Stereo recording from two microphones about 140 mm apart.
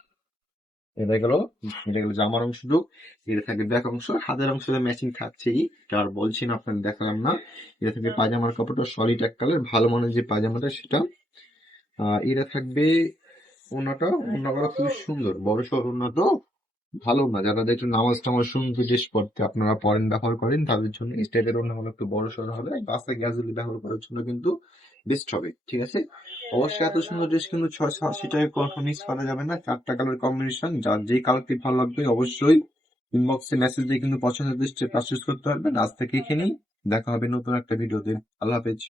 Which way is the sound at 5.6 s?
5° left (ahead or behind).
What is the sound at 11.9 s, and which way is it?
Speech, 40° left (ahead or behind).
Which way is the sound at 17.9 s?
55° left (ahead or behind).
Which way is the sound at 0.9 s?
30° left (ahead or behind).